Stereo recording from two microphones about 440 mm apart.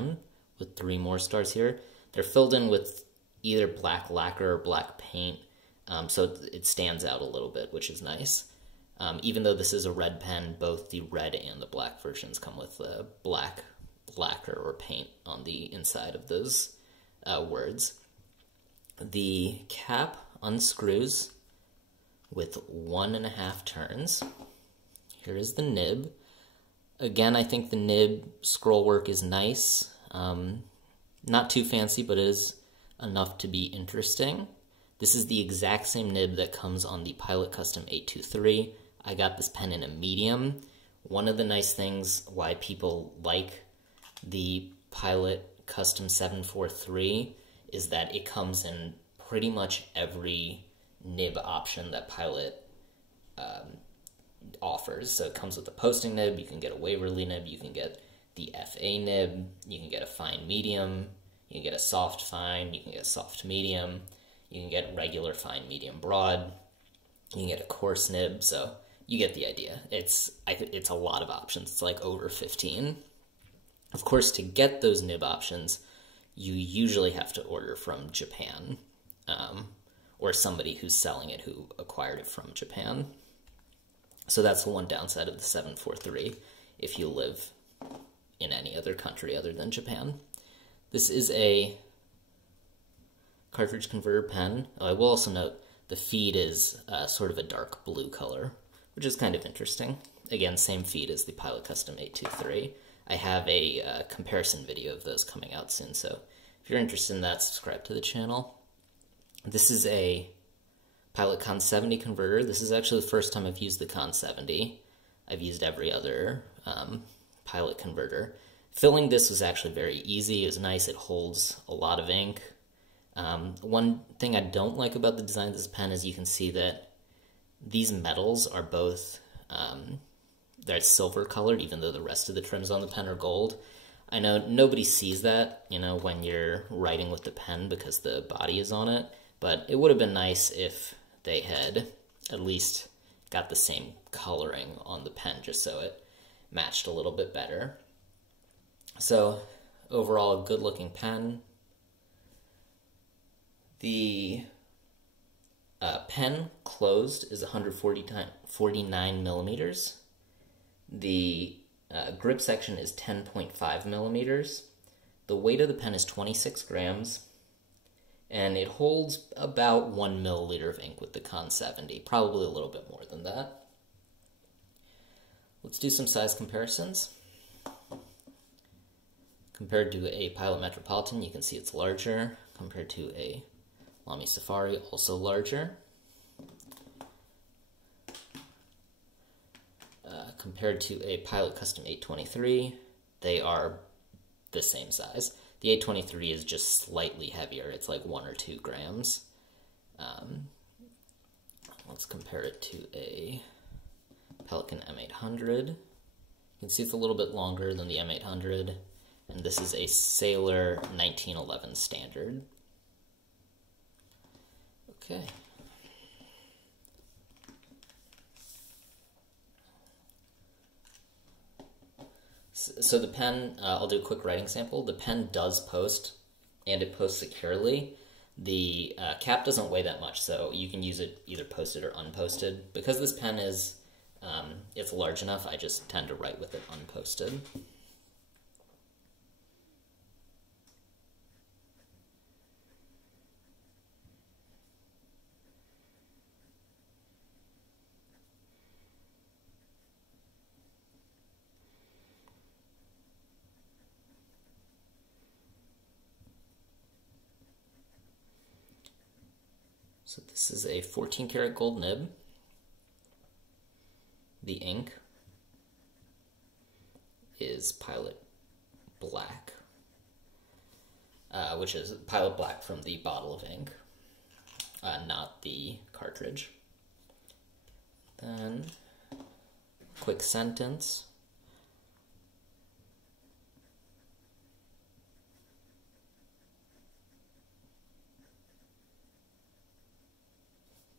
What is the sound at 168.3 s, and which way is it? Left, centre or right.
Speech, centre.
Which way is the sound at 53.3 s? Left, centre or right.
Centre.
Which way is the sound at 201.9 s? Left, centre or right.
Centre.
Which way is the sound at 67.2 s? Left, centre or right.
Centre.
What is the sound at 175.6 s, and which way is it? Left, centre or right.
Speech, centre.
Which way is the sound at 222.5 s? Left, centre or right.
Centre.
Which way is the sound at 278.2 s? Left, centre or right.
Centre.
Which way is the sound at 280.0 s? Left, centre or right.
Centre.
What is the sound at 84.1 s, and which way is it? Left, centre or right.
Speech, centre.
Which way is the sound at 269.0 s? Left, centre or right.
Centre.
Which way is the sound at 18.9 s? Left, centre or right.
Centre.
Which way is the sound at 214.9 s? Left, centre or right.
Centre.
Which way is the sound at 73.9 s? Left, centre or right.
Centre.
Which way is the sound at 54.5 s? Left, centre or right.
Centre.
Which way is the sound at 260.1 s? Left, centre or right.
Centre.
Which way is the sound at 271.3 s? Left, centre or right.
Centre.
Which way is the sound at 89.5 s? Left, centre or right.
Centre.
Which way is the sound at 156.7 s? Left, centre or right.
Centre.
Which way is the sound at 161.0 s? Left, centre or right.
Centre.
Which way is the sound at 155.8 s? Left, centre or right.
Centre.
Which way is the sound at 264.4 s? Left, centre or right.
Centre.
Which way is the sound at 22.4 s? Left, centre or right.
Centre.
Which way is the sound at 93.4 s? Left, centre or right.
Centre.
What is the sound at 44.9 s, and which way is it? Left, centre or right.
Speech, centre.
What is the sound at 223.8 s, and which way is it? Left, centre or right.
Speech, centre.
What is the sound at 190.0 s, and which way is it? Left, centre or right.
Speech, centre.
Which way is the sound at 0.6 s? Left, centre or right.
Centre.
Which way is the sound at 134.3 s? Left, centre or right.
Centre.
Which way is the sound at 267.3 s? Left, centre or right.
Centre.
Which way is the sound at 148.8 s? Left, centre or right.
Centre.